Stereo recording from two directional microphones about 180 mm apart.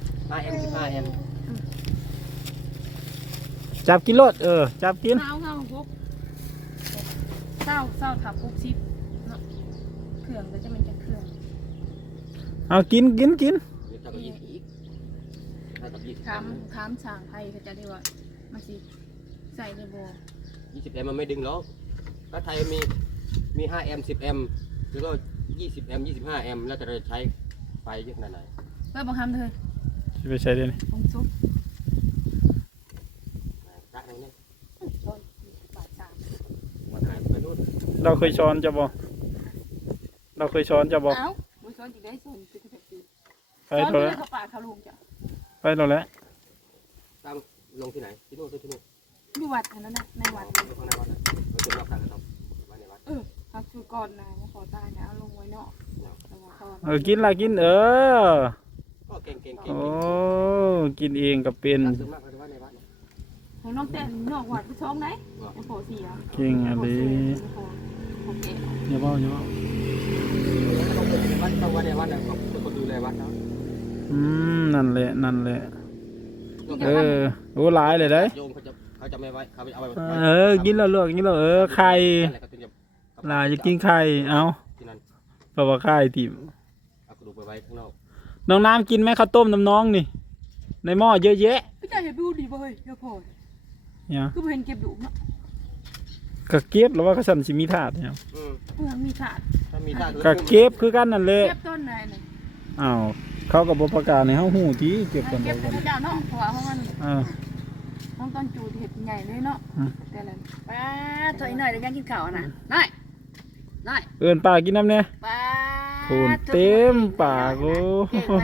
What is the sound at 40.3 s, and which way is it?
Speech, 10° right (ahead or behind).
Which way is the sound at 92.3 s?
15° right (ahead or behind).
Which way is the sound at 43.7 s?
5° right (ahead or behind).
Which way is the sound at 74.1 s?
10° right (ahead or behind).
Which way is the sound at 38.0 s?
5° right (ahead or behind).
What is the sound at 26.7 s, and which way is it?
Speech, 25° left (ahead or behind).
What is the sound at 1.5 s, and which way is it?
Speech, 40° right (ahead or behind).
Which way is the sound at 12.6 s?
10° right (ahead or behind).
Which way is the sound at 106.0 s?
5° right (ahead or behind).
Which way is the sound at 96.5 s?
10° right (ahead or behind).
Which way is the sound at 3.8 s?
20° right (ahead or behind).